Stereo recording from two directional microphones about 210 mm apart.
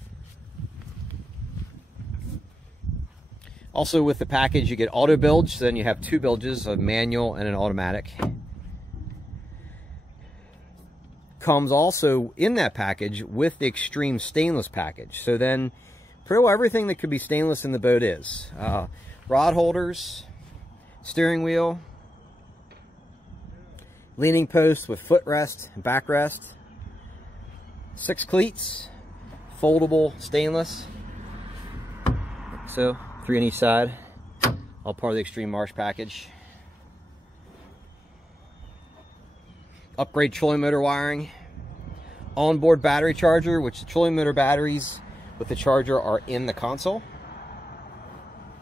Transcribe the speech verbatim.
Also with the package you get auto bilge, so then you have two bilges, a manual and an automatic. Comes also in that package with the extreme stainless package. So then pretty well everything that could be stainless in the boat is. Uh, rod holders, steering wheel, leaning posts with footrest and backrest, six cleats, foldable stainless, so three on each side, all part of the Extreme Marsh package. Upgrade trolling motor wiring, onboard battery charger, which the trolling motor batteries with the charger are in the console.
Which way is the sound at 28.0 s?
10° left (ahead or behind).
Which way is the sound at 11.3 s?
15° left (ahead or behind).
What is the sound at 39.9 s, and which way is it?
Speech, centre (ahead or behind).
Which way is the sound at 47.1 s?
45° left (ahead or behind).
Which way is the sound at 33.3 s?
10° right (ahead or behind).